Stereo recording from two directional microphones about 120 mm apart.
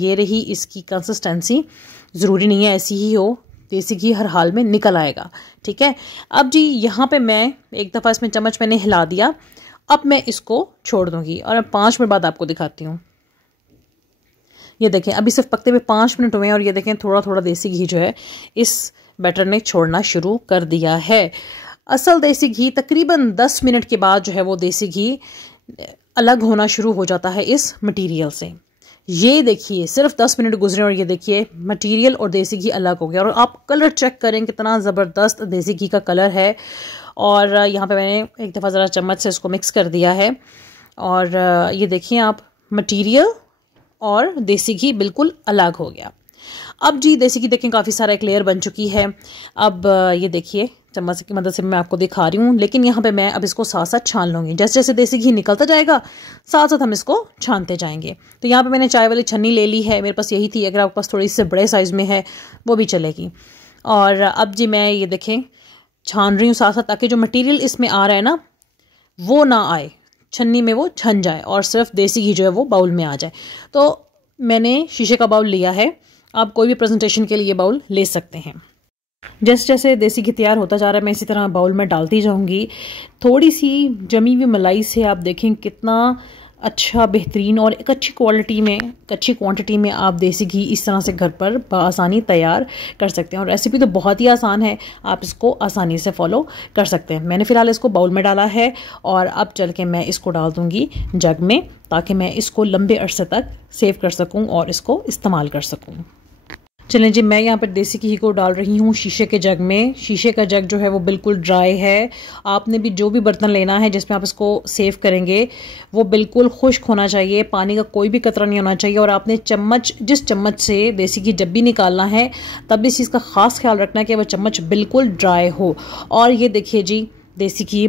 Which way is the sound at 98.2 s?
55° left (ahead or behind).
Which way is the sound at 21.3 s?
30° left (ahead or behind).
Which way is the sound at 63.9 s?
30° left (ahead or behind).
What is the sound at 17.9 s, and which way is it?
Speech, 40° left (ahead or behind).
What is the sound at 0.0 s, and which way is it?
Speech, 30° left (ahead or behind).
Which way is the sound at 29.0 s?
25° left (ahead or behind).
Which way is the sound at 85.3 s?
45° left (ahead or behind).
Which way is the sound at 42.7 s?
35° left (ahead or behind).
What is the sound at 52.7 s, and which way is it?
A woman's voice, 35° left (ahead or behind).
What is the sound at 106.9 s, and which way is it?
Speech, 50° left (ahead or behind).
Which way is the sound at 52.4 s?
20° left (ahead or behind).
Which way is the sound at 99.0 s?
40° left (ahead or behind).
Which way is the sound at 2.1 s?
30° left (ahead or behind).